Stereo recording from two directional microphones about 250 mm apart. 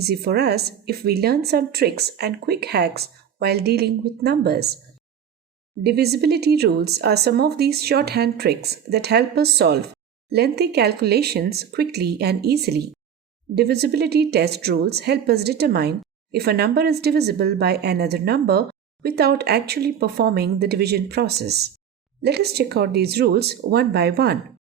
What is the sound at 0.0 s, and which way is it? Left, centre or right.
A woman's voice, right.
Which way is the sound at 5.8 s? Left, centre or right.
Right.